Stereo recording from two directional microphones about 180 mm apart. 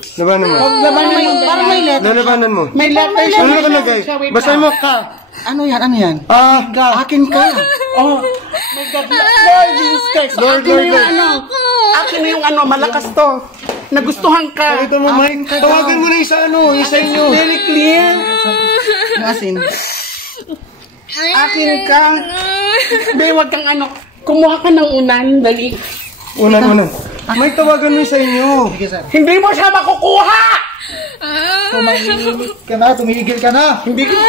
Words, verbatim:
Labanan mo. Labanan mo. Parang may letter. Lalabanan mo. May letter siya. Ano nakalagay? Basahin mo ka. Ano yan? Ano yan? Ah, akin ka. Oh. My God. Lord Jesus Christ. Lord, Lord, Lord. Akin yung ano, malakas to. Nagustuhan ka. Pakita mo, Mike. Tawagan mo na isa ano, isa inyo. Very clear. Asin. Akin ka. Be, wag kang ano. Kumuha ka ng unan. Dali. Unan, unan. Mike, tawagan mo sa inyo. Hindi mo siya makukuha. Tumahigil ka na, tumihigil ka na. Hindi ko.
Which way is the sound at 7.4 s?
55° left (ahead or behind).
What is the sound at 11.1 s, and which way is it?
Speech, 65° left (ahead or behind).